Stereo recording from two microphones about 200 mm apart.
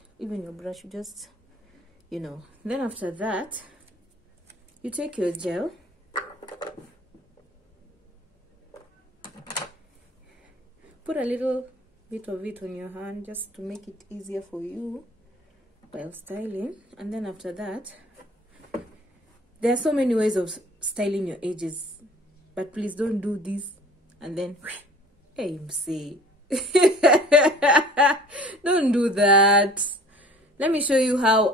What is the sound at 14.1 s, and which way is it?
A woman's voice, 5° left (ahead or behind).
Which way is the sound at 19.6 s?
5° right (ahead or behind).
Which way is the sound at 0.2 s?
Centre (ahead or behind).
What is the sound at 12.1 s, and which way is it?
Speech, 10° right (ahead or behind).